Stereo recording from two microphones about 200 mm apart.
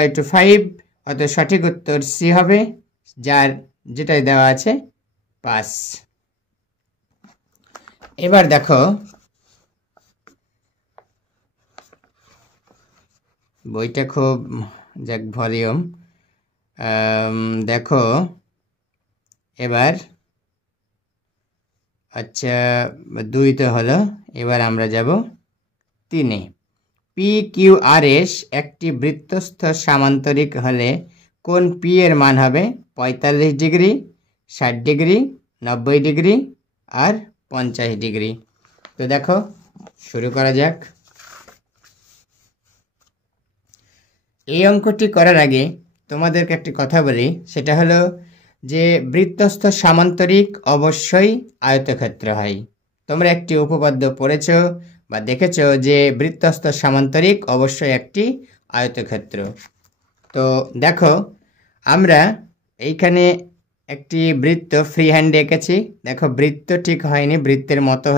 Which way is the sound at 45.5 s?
35° left (ahead or behind).